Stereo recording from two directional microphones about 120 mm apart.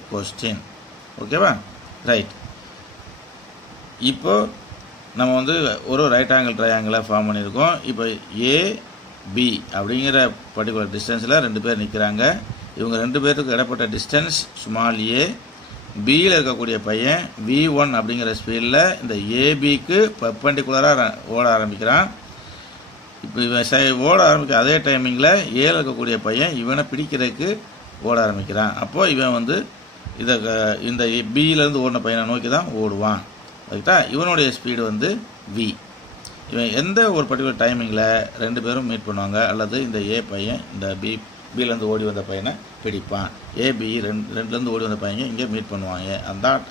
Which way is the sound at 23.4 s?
40° left (ahead or behind).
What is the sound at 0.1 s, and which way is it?
Speech, 35° left (ahead or behind).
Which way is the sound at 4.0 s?
35° left (ahead or behind).